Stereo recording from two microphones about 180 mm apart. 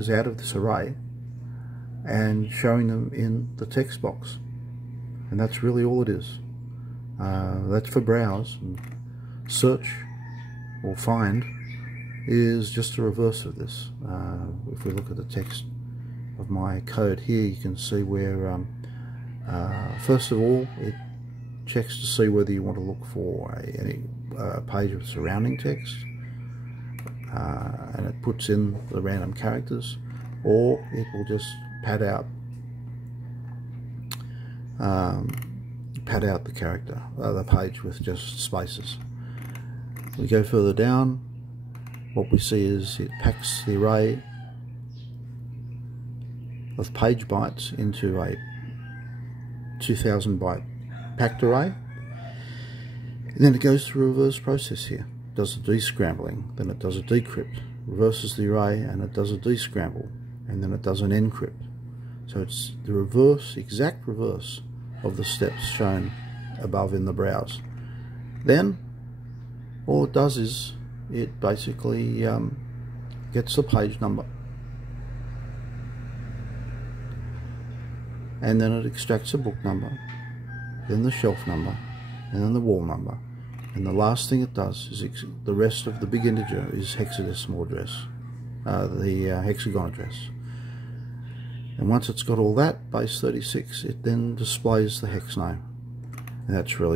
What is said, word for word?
out of this array and showing them in the text box, and that's really all it is. Uh, that's for browse. Search or find is just the reverse of this. Uh, if we look at the text of my code here, you can see where um, uh, first of all it checks to see whether you want to look for a, any uh, page of surrounding text, uh, and it puts in the random characters, or it will just pad out um, pad out the character, uh, the page with just spaces. We go further down, what we see is it packs the array of page bytes into a two thousand byte packed array, and then it goes through a reverse process here. It does a descrambling, then it does a decrypt, reverses the array, and it does a descramble, and then it does an encrypt. So it's the reverse, exact reverse of the steps shown above in the browse. Then all it does is it basically um, gets the page number, and then it extracts a book number, then the shelf number, and then the wall number, and the last thing it does is ex the rest of the big integer is hexadecimal address, uh, the uh, hexagon address. And once it's got all that, base thirty-six, it then displays the hex name, and that's really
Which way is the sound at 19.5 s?
20° right (ahead or behind).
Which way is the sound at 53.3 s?
25° right (ahead or behind).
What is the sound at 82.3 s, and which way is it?
Speech, 25° right (ahead or behind).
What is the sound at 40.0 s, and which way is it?
Speech, 35° right (ahead or behind).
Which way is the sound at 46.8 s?
30° right (ahead or behind).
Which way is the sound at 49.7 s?
25° right (ahead or behind).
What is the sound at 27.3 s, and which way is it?
Speech, 20° right (ahead or behind).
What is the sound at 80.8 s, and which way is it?
Speech, 25° right (ahead or behind).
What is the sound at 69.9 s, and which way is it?
Speech, 25° right (ahead or behind).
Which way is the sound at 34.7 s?
25° right (ahead or behind).